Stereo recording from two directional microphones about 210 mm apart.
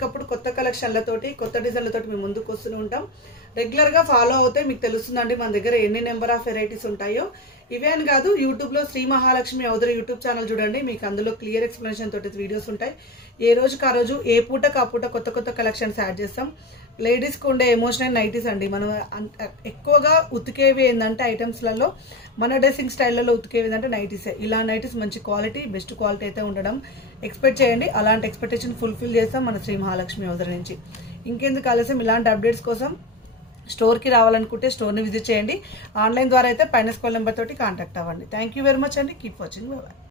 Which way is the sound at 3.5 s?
45° left (ahead or behind).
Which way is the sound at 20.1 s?
50° left (ahead or behind).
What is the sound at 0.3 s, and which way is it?
Speech, 45° left (ahead or behind).